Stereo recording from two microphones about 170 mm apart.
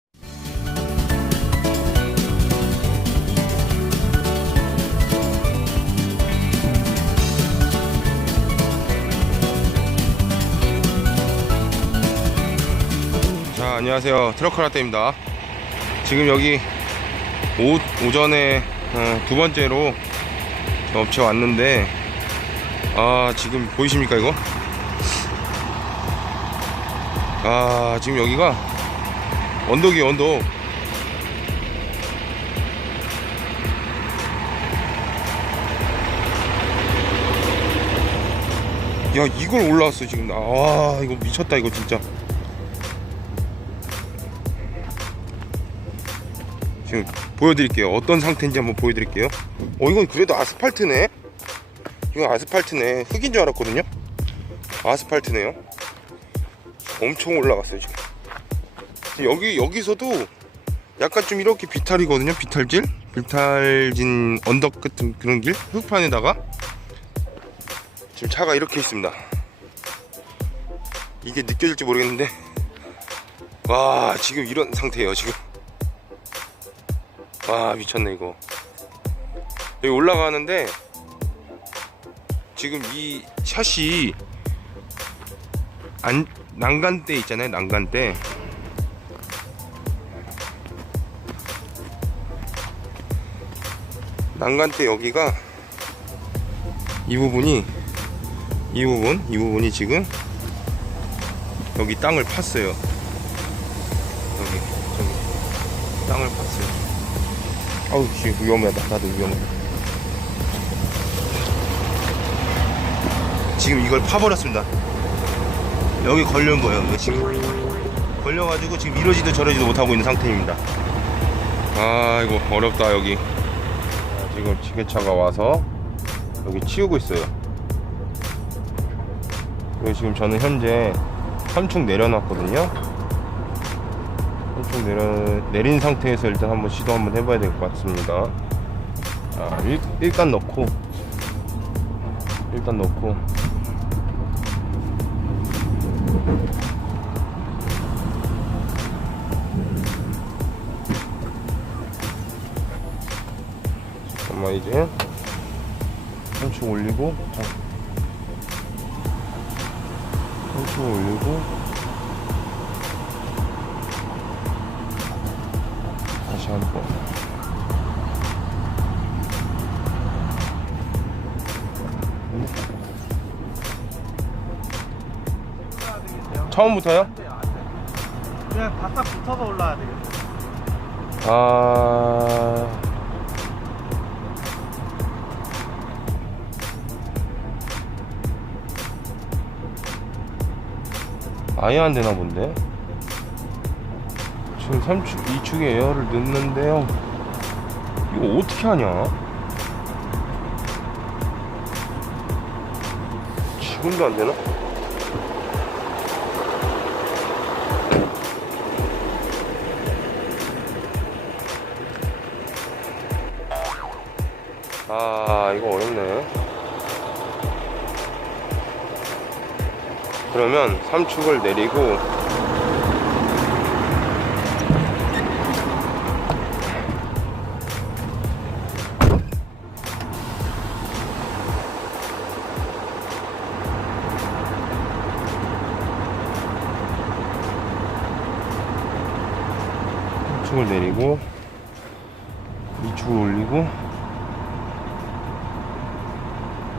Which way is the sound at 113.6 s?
5° left (ahead or behind).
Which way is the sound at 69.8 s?
Centre (ahead or behind).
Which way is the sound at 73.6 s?
5° left (ahead or behind).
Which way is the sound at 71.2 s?
15° left (ahead or behind).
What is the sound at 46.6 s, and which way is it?
Speech, 5° left (ahead or behind).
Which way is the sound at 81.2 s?
Centre (ahead or behind).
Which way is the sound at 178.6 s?
Centre (ahead or behind).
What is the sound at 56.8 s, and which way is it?
Speech, 5° left (ahead or behind).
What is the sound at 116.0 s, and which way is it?
Speech, 5° left (ahead or behind).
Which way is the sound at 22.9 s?
5° left (ahead or behind).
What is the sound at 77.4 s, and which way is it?
Speech, 5° left (ahead or behind).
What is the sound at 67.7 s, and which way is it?
Music, centre (ahead or behind).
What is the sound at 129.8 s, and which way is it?
Speech, centre (ahead or behind).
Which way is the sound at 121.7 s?
Centre (ahead or behind).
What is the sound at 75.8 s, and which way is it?
Music, centre (ahead or behind).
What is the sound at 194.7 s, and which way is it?
Speech, centre (ahead or behind).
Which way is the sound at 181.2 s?
Centre (ahead or behind).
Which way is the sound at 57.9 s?
5° left (ahead or behind).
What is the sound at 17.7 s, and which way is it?
Speech, centre (ahead or behind).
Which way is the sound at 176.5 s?
Centre (ahead or behind).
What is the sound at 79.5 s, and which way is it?
Speech, 10° left (ahead or behind).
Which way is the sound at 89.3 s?
Centre (ahead or behind).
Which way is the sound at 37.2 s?
35° left (ahead or behind).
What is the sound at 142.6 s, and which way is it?
Speech, centre (ahead or behind).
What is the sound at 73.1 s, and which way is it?
Music, centre (ahead or behind).